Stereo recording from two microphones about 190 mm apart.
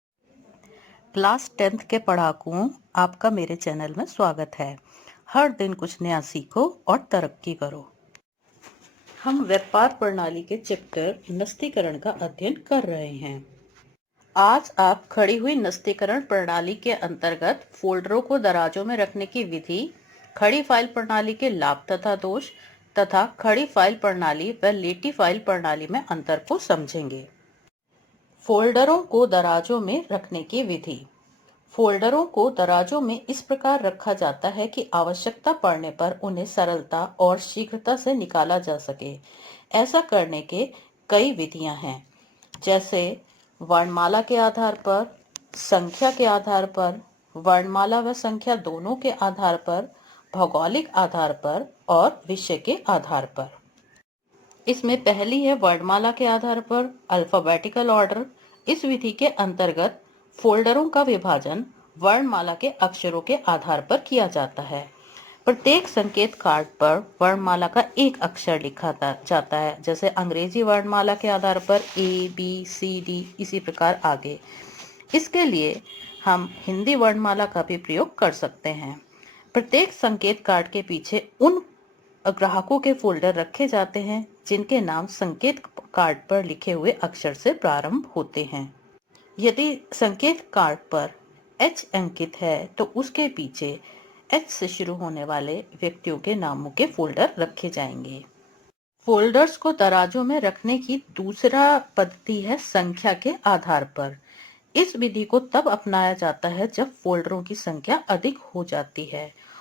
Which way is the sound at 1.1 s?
10° left (ahead or behind).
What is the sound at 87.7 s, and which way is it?
Speech, 20° left (ahead or behind).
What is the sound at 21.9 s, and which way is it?
Speech, 15° left (ahead or behind).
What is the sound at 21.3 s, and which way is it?
A woman's voice, 20° left (ahead or behind).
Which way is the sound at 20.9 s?
5° left (ahead or behind).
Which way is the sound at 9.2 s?
25° left (ahead or behind).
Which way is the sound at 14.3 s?
20° left (ahead or behind).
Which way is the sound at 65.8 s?
15° left (ahead or behind).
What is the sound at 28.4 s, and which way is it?
Speech, 25° left (ahead or behind).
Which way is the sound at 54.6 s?
25° left (ahead or behind).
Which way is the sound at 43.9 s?
20° left (ahead or behind).